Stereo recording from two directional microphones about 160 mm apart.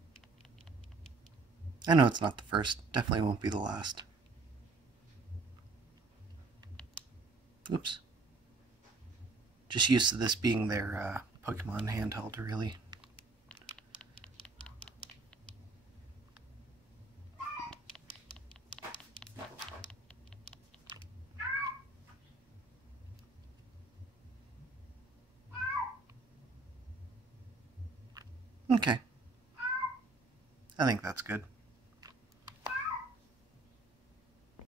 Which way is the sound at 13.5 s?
5° left (ahead or behind).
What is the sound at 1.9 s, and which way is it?
Speech, 30° right (ahead or behind).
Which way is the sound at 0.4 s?
5° left (ahead or behind).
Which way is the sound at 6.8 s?
5° left (ahead or behind).